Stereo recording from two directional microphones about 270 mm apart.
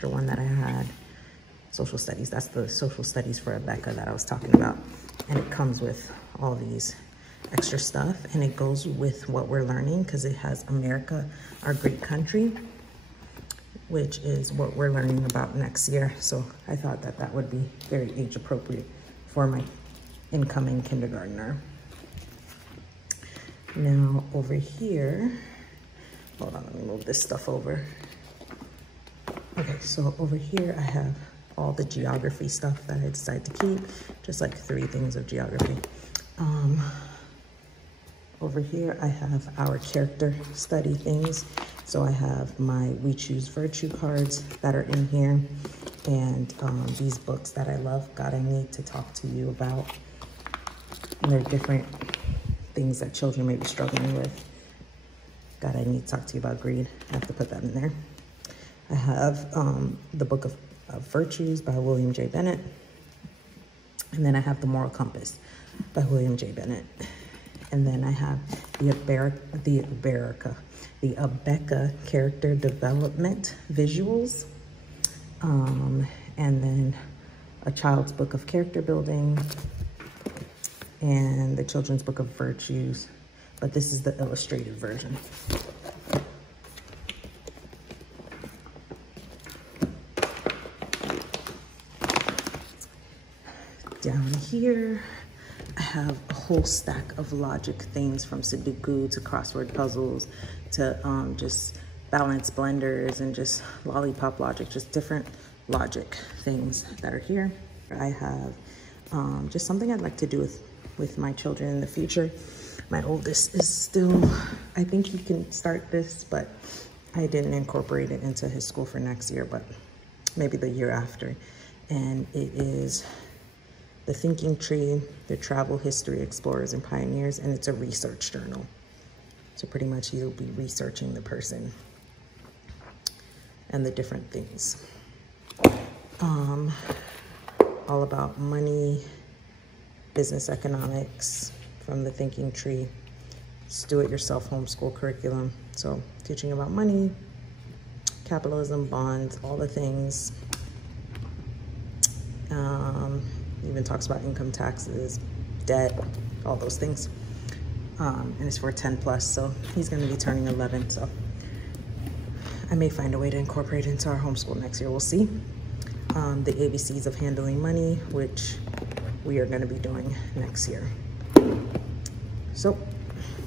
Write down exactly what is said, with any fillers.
the one that I had, social studies. That's the social studies for Abeka that I was talking about. And it comes with all these extra stuff, and it goes with what we're learning because it has America, Our Great Country, which is what we're learning about next year. So I thought that that would be very age appropriate for my incoming kindergartner. Now over here, hold on, let me move this stuff over. Okay, so over here I have all the geography stuff that I decided to keep, just like three things of geography. Um, over here I have our character study things. So I have my We Choose Virtue cards that are in here, and um, these books that I love, God, I Need to Talk to You About. And there are different things that children may be struggling with. God, I Need to Talk to You About Greed. I have to put that in there. I have um, the Book of, of Virtues by William J. Bennett. And then I have The Moral Compass by William J. Bennett. And then I have the Abeka, the Abeka, the Abeka Character Development Visuals. Um, and then A Child's Book of Character Building. And the Children's Book of Virtues. But this is the illustrated version. Down here, I have a whole stack of logic things, from Sudoku to crossword puzzles to um, just balanced blenders and just lollipop logic, just different logic things that are here. I have um, just something I'd like to do with, with my children in the future. My oldest is still, I think he can start this, but I didn't incorporate it into his school for next year, but maybe the year after. And it is The Thinking Tree, the Travel History Explorers and Pioneers, and it's a research journal. So pretty much he'll be researching the person and the different things. Um, all about money, business economics from The Thinking Tree, do-it-yourself homeschool curriculum. So teaching about money, capitalism, bonds, all the things. Um, even talks about income taxes, debt, all those things. Um, and it's for ten plus, so he's gonna be turning eleven, so I may find a way to incorporate it into our homeschool next year, we'll see. Um, the A B Cs of Handling Money, which we are gonna be doing next year. So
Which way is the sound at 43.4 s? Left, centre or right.
Centre.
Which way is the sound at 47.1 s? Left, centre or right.
Centre.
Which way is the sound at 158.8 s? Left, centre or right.
Centre.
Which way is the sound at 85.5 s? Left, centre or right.
Centre.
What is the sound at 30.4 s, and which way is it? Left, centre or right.
Speech, centre.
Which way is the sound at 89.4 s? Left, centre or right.
Left.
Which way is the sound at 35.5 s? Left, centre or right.
Centre.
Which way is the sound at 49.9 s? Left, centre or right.
Centre.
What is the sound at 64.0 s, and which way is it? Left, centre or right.
Speech, centre.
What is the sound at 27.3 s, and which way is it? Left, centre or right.
Speech, centre.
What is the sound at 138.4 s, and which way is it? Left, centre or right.
Speech, centre.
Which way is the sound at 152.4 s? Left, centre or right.
Right.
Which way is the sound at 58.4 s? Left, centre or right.
Centre.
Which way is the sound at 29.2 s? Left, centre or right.
Centre.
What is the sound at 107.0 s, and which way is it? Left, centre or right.
Speech, right.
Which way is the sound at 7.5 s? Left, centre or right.
Centre.